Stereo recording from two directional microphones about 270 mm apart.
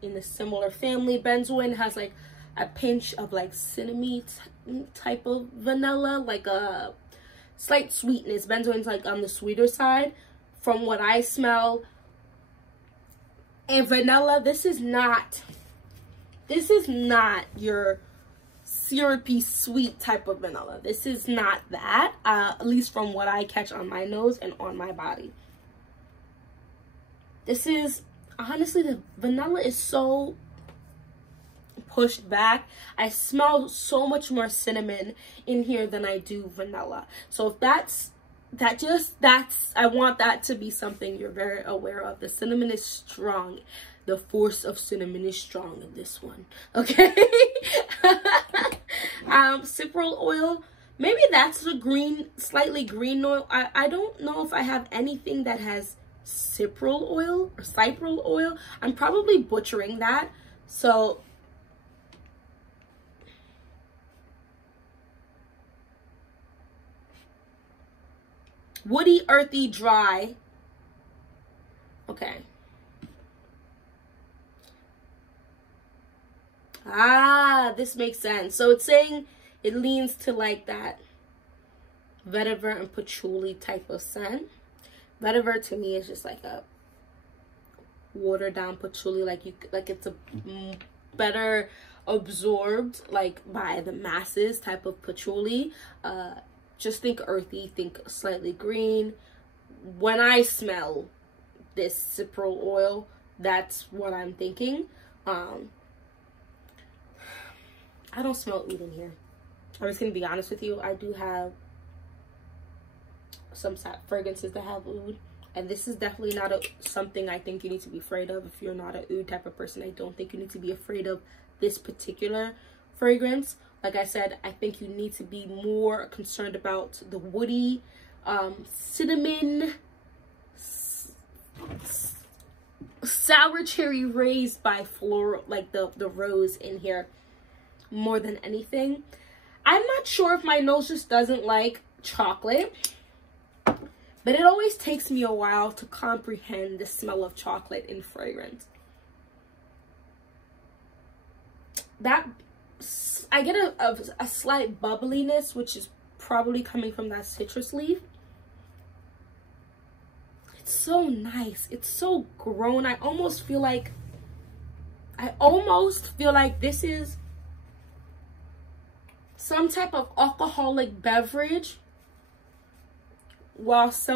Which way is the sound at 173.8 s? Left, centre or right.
Left.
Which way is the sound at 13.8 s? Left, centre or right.
Centre.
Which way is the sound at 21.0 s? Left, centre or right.
Centre.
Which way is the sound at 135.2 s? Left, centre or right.
Centre.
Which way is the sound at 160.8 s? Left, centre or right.
Centre.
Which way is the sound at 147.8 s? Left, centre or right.
Left.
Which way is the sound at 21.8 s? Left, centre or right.
Centre.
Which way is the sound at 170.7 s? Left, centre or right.
Centre.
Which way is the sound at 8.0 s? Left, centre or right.
Centre.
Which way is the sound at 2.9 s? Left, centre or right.
Left.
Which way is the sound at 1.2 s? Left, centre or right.
Centre.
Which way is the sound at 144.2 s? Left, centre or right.
Centre.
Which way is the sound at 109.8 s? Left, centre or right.
Centre.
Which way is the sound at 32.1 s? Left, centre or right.
Centre.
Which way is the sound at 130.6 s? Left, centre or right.
Centre.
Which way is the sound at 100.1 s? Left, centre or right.
Centre.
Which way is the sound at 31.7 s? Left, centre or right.
Left.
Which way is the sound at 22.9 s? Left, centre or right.
Centre.